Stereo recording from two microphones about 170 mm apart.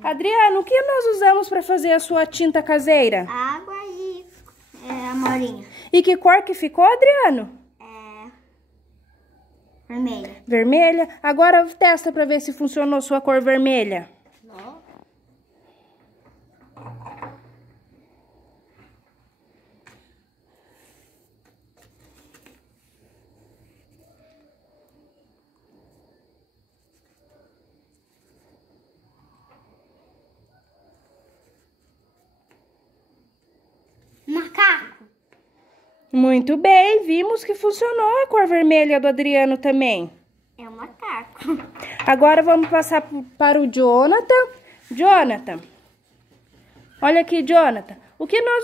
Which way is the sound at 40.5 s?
5° left (ahead or behind).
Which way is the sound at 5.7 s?
25° left (ahead or behind).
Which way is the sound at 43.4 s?
30° left (ahead or behind).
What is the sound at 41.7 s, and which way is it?
Speech, 10° left (ahead or behind).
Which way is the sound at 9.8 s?
10° left (ahead or behind).